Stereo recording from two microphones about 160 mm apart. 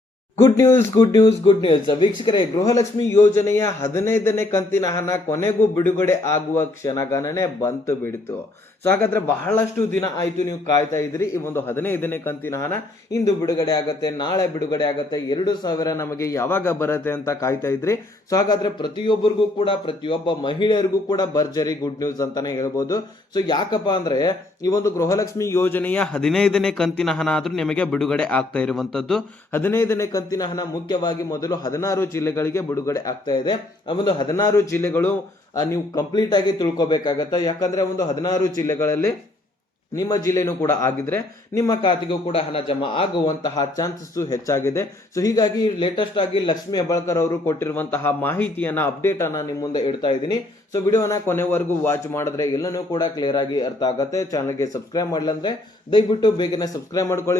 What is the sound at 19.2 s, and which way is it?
A man's voice, 35° left (ahead or behind).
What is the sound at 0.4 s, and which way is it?
Speech, 15° left (ahead or behind).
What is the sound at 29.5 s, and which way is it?
A man's voice, 15° left (ahead or behind).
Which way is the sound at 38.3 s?
25° left (ahead or behind).